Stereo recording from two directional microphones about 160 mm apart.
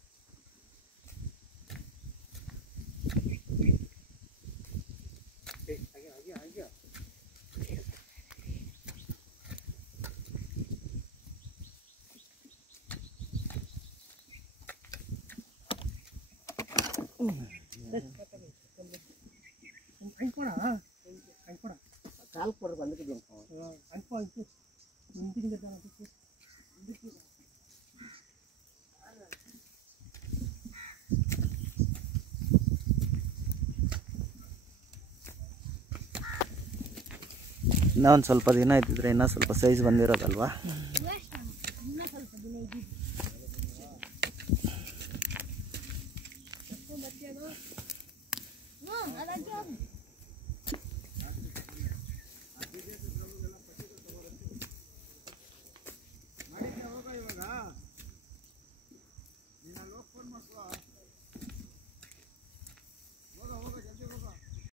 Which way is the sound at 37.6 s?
25° right (ahead or behind).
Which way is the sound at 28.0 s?
35° right (ahead or behind).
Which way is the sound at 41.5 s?
85° right.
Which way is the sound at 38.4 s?
15° right (ahead or behind).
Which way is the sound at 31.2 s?
15° left (ahead or behind).